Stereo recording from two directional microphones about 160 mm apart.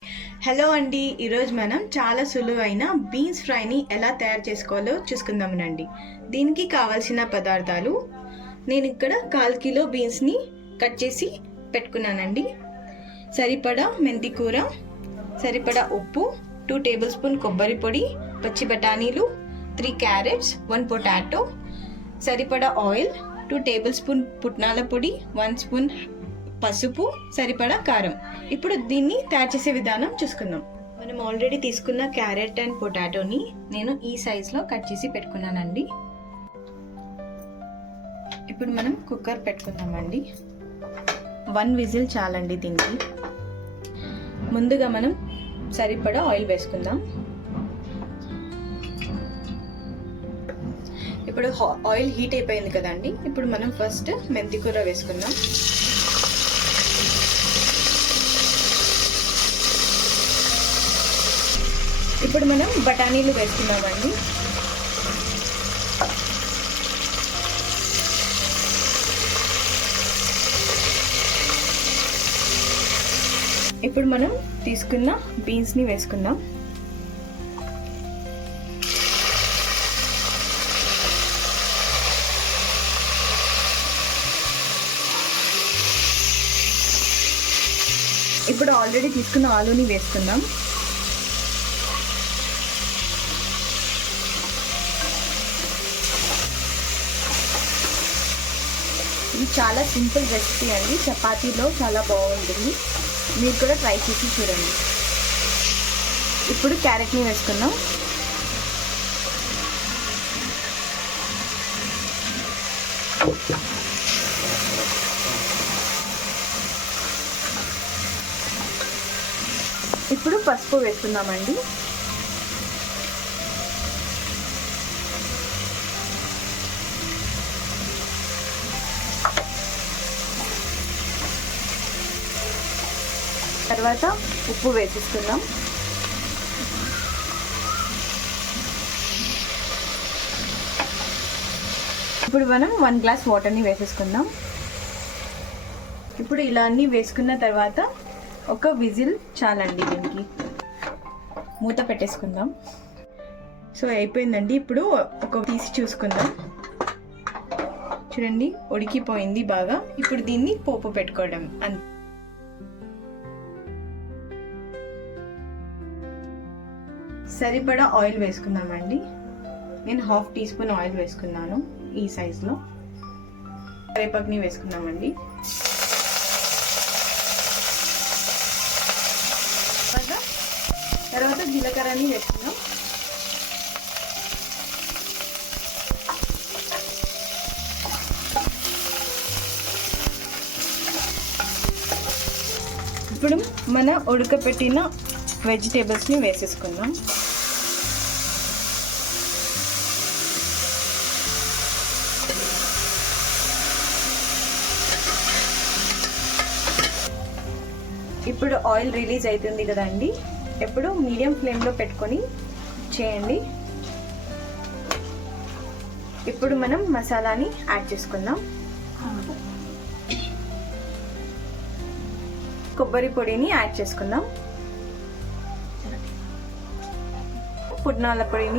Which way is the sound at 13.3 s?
60° right (ahead or behind).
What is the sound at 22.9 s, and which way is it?
Music, 50° right (ahead or behind).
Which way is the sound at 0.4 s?
80° right.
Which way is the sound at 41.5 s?
40° right (ahead or behind).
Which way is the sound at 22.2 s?
50° right (ahead or behind).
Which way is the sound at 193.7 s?
40° right (ahead or behind).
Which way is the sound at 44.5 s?
70° right (ahead or behind).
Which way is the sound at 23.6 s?
65° right (ahead or behind).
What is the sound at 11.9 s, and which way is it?
A woman's voice, 75° right (ahead or behind).